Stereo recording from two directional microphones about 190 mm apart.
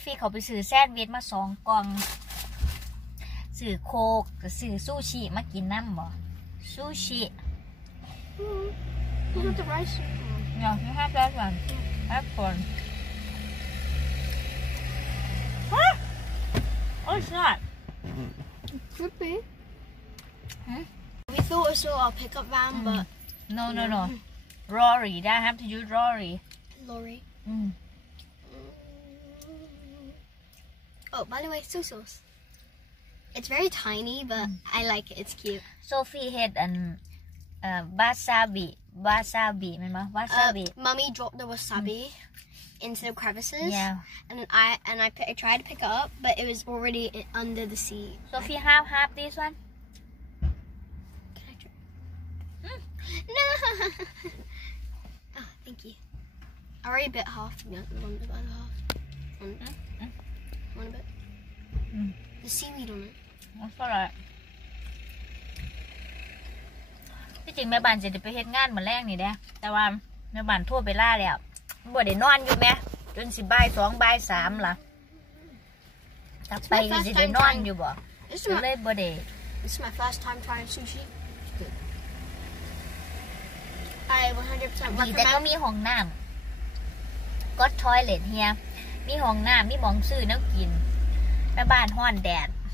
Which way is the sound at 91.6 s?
10° left (ahead or behind).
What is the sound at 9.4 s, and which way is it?
Speech, 20° right (ahead or behind).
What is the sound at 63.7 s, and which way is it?
A woman's voice, centre (ahead or behind).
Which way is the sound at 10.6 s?
5° left (ahead or behind).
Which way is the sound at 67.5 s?
5° left (ahead or behind).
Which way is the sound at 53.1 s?
25° right (ahead or behind).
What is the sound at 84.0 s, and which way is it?
A woman's voice, 25° right (ahead or behind).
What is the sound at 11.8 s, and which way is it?
Vehicle, 50° right (ahead or behind).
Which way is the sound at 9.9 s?
45° right (ahead or behind).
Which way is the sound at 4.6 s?
5° left (ahead or behind).